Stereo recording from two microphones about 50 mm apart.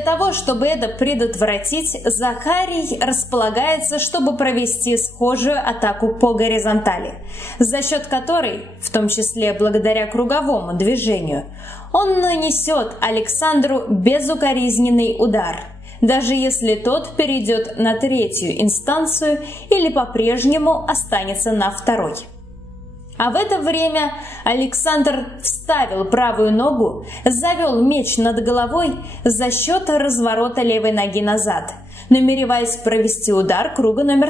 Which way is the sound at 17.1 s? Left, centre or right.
Left.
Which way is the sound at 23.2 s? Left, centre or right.
Left.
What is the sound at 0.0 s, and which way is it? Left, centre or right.
A woman's voice, left.